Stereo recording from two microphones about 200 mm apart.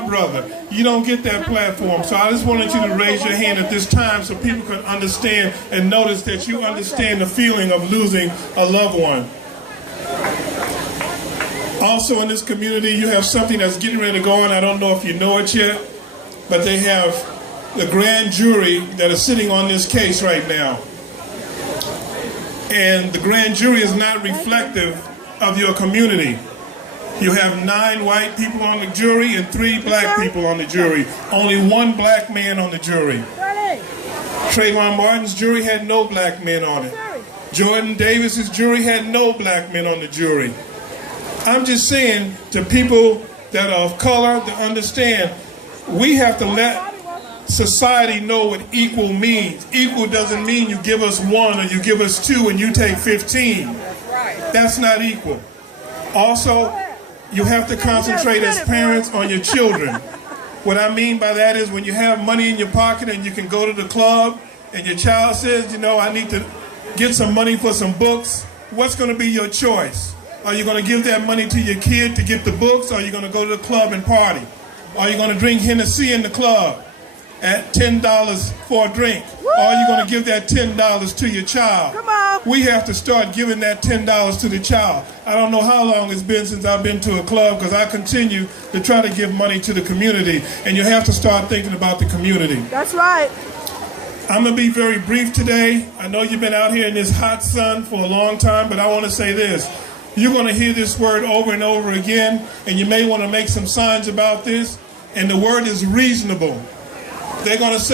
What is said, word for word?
brother. You don't get that platform. So I just wanted you to raise your hand at this time so people can understand and notice that you understand the feeling of losing a loved one. Also in this community, you have something that's getting ready to go on. I don't know if you know it yet, but they have the grand jury that is sitting on this case right now. And the grand jury is not reflective of your community. You have nine white people on the jury and three black people on the jury. Only one black man on the jury. Trayvon Martin's jury had no black men on it. Jordan Davis's jury had no black men on the jury. I'm just saying to people that are of color to understand, we have to let society know what equal means. Equal doesn't mean you give us one or you give us two and you take fifteen. That's not equal. Also, you have to concentrate as parents on your children. What I mean by that is when you have money in your pocket and you can go to the club and your child says, you know, I need to get some money for some books, what's going to be your choice? Are you going to give that money to your kid to get the books, or are you going to go to the club and party? Are you going to drink Hennessy in the club at ten dollars for a drink? Or are you going to give that ten dollars to your child? Come on. We have to start giving that ten dollars to the child. I don't know how long it's been since I've been to a club, because I continue to try to give money to the community, and you have to start thinking about the community. That's right. I'm going to be very brief today. I know you've been out here in this hot sun for a long time, but I want to say this. You're going to hear this word over and over again, and you may want to make some signs about this, and the word is reasonable. They're going to say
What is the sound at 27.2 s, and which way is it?
A man's voice, 50° right (ahead or behind).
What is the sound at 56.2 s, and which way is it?
Speech, 55° right (ahead or behind).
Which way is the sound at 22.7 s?
50° right (ahead or behind).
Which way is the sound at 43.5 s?
60° right (ahead or behind).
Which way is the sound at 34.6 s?
60° right (ahead or behind).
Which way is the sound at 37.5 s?
50° right (ahead or behind).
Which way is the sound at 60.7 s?
50° right (ahead or behind).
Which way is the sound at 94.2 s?
50° right (ahead or behind).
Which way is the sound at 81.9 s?
10° right (ahead or behind).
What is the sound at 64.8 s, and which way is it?
Music, 55° right (ahead or behind).